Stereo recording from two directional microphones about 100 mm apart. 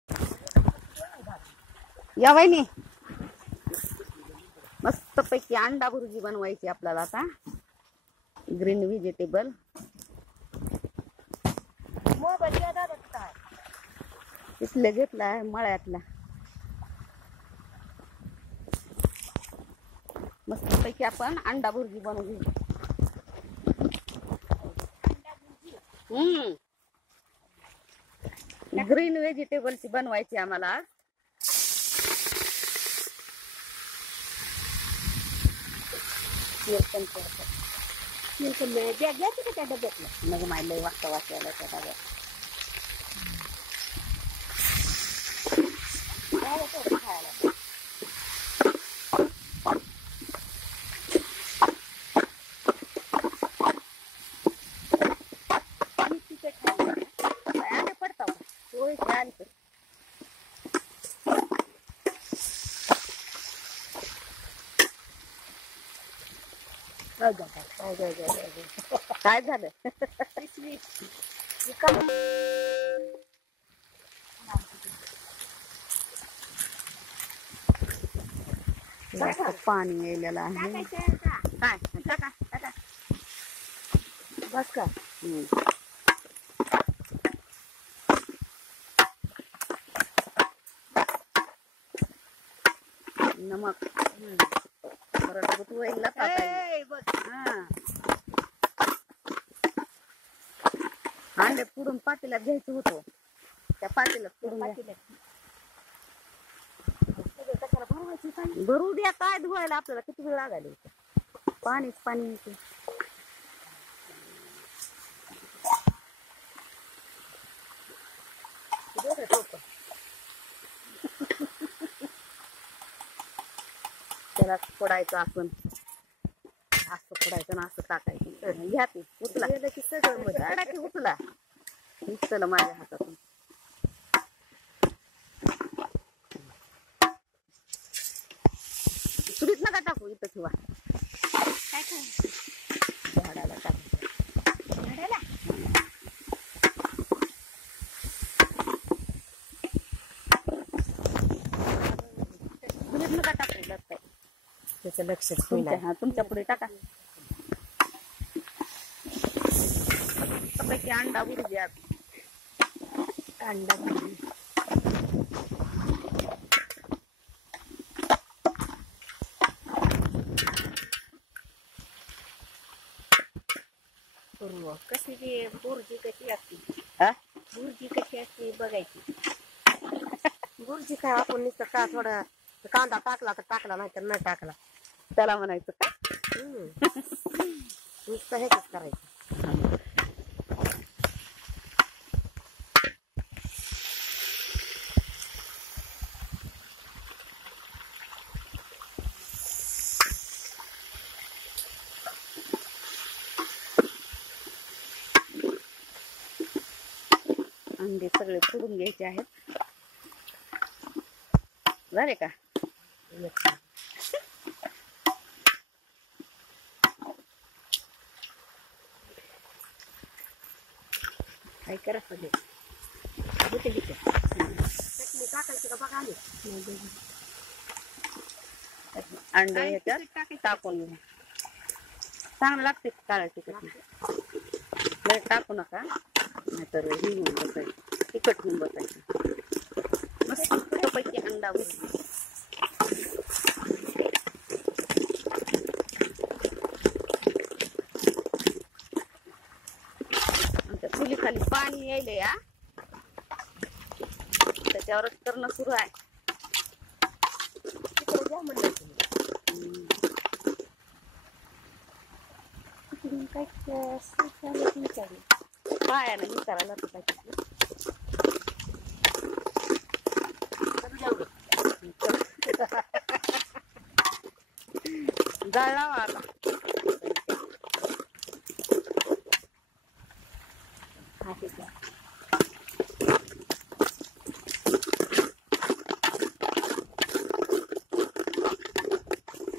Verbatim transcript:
या वहिनी, मस्त पैकी अंडा भुर्जी बनवायची आपल्याला आता. ग्रीन व्हेजिटेबल इसले घेतलाय मळ्यातला. मस्त पैकी आपण अंडा भुर्जी बनवू. हम्म ग्रीन व्हेजिटेबलची बनवायची आम्हाला. त्या डब्यातलं मग मायला वाजता वाचायला त्या डब्यात. पडता होय छान. काय झालं पाणी यायलेलं आहे. काय बस का नमक अंडे पुरून पातेल्यात घ्यायचं होतं. त्या पातेल्यात पुरून भरू द्या. काय धुवायला आपल्याला किती वेळ लागायला होतं. पाणीच पाणी. त्याला फोडायचं आपण. असं फोडायचं ना असं टाकायचं. घ्या ती उचला की सगळं की उचला. चला माझ्या हातातून. सुरीत नका टाकू. इथं ठेवा. काय काय झाडाला टाकू. झाडाला सुरीत नका टाकू. लागतंय त्याचं लक्ष तुमच्या पुढे टाका. पैकी अंडा भुर्जी. अंडा भुर्जी कशी ती भुर्जी कशी असते. भुर्जी कशी असते बघायची. भुर्जी काय आपण नुसतं का थोडा कांदा टाकला तर टाकला नाही तर नाही टाकला त्याला म्हणायचं का. नुसतं हेच करायचं. अंडे सगळे फोडून घ्यायचे आहेत. झाले का. काय करायचं होते घेते. चटणी टाकायची का बघा. आली अंडे ह्याच्यात टाकून चांगलं लागते. काळा तिखट लय टाकू नका नाहीतर ही होऊन बसायचं. तिखट होऊन बसायचं. मस्त पैकी अंडा भुर्जी. चुली खाली पाणी यायले या त्याच्यावरच करणं सुरू आहे. काय काय नाही करायला जाळला आता.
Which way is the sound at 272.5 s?
55° right (ahead or behind).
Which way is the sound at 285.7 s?
50° right (ahead or behind).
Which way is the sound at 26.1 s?
25° left (ahead or behind).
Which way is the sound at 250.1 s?
60° right (ahead or behind).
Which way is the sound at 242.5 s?
90° right.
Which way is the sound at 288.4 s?
50° right (ahead or behind).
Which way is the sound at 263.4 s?
35° right (ahead or behind).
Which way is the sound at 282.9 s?
65° right (ahead or behind).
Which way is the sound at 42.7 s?
30° right (ahead or behind).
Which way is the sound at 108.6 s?
10° left (ahead or behind).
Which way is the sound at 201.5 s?
40° right (ahead or behind).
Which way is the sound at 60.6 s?
5° left (ahead or behind).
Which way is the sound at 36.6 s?
35° right (ahead or behind).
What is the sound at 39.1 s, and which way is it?
Speech, 40° right (ahead or behind).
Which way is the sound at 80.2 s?
15° left (ahead or behind).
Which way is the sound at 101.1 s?
15° right (ahead or behind).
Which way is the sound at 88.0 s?
10° right (ahead or behind).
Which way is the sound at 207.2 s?
40° right (ahead or behind).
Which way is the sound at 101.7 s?
10° right (ahead or behind).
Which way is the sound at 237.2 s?
90° right.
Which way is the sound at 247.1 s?
75° right (ahead or behind).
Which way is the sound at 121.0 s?
30° right (ahead or behind).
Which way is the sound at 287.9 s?
70° right (ahead or behind).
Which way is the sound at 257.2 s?
60° right (ahead or behind).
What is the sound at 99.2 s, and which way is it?
Patter, 30° right (ahead or behind).